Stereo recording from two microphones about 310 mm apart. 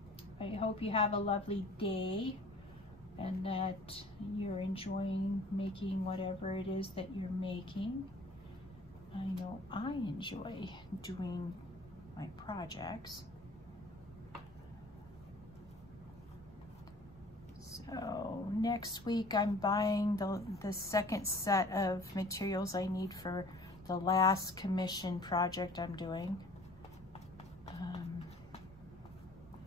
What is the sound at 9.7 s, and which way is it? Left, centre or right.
Speech, centre.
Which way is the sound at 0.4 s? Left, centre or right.
Centre.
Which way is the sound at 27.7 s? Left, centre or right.
Centre.